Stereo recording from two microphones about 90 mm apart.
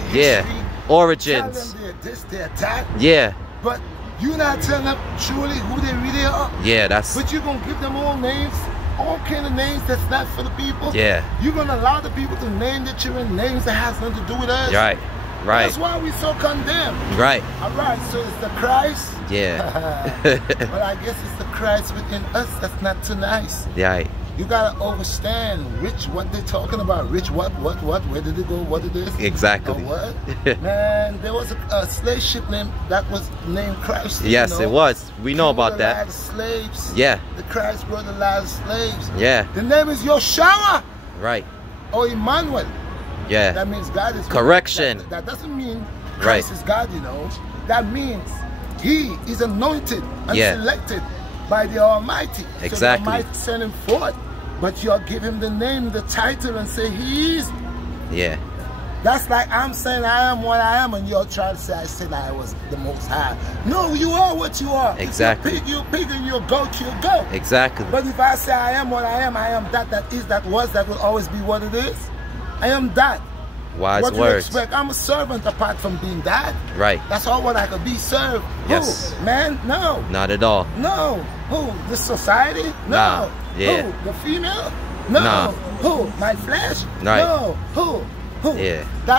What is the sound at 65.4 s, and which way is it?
A woman's voice, 30° right (ahead or behind).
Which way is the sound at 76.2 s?
10° right (ahead or behind).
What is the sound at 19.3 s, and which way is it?
Speech, centre (ahead or behind).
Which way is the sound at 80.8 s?
20° right (ahead or behind).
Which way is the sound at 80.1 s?
Centre (ahead or behind).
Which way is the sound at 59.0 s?
25° right (ahead or behind).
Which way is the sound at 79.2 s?
20° right (ahead or behind).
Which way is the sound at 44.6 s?
10° right (ahead or behind).